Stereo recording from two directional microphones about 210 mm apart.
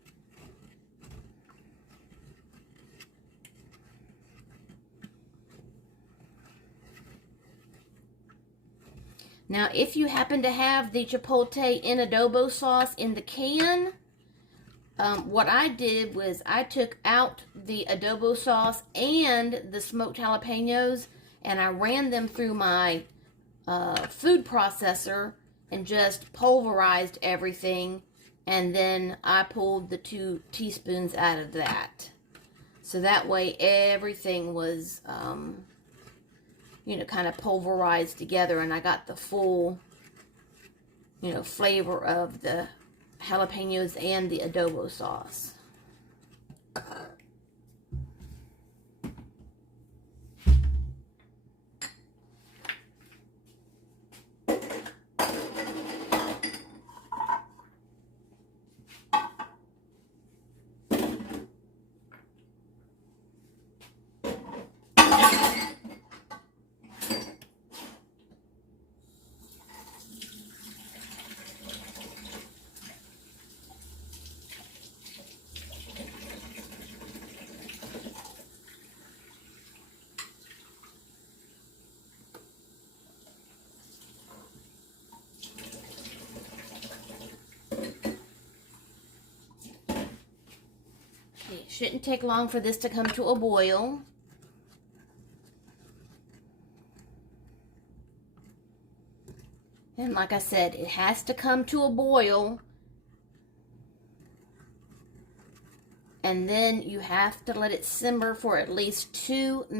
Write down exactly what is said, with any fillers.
Now, if you happen to have the chipotle in adobo sauce in the can, um, what I did was I took out the adobo sauce and the smoked jalapenos, and I ran them through my uh, food processor and just pulverized everything, and then I pulled the two teaspoons out of that. So that way everything was... Um, you know, kind of pulverized together, and I got the full, you know, flavor of the jalapenos and the adobo sauce. It shouldn't take long for this to come to a boil. And like I said, it has to come to a boil. And then you have to let it simmer for at least two minutes.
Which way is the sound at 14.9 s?
45° left (ahead or behind).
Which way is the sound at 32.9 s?
45° left (ahead or behind).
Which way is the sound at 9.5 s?
45° left (ahead or behind).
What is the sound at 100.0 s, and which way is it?
A woman's voice, 45° left (ahead or behind).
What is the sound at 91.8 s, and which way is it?
A woman's voice, 45° left (ahead or behind).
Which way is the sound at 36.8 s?
45° left (ahead or behind).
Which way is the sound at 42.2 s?
45° left (ahead or behind).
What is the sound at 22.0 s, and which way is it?
Speech, 45° left (ahead or behind).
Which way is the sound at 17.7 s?
45° left (ahead or behind).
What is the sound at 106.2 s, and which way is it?
A woman's voice, 45° left (ahead or behind).